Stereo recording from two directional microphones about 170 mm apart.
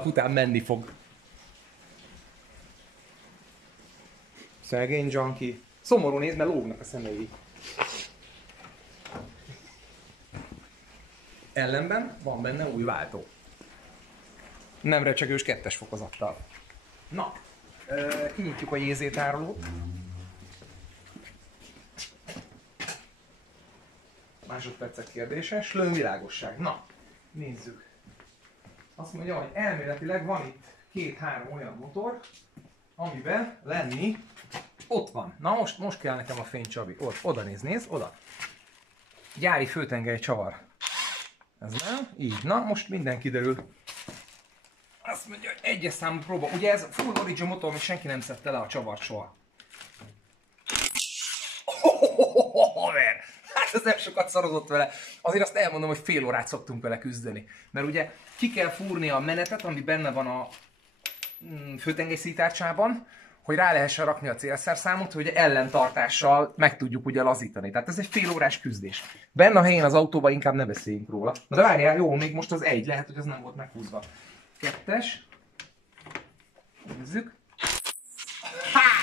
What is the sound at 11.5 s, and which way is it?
Speech, 80° right.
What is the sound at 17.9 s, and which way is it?
Speech, 5° right (ahead or behind).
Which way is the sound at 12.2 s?
60° right (ahead or behind).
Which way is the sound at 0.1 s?
70° right (ahead or behind).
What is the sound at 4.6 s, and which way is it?
Speech, 10° right (ahead or behind).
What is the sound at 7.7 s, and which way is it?
Dog, 55° right (ahead or behind).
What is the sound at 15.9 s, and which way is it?
Speech, 5° right (ahead or behind).